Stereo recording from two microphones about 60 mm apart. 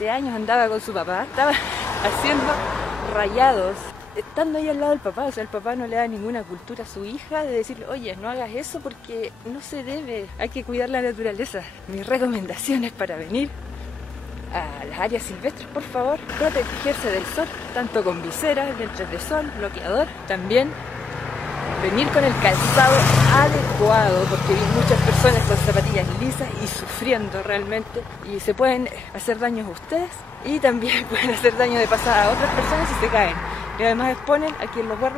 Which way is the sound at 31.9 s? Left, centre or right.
Left.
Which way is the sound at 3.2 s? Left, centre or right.
Left.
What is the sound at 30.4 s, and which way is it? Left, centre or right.
Speech, left.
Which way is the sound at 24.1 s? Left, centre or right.
Centre.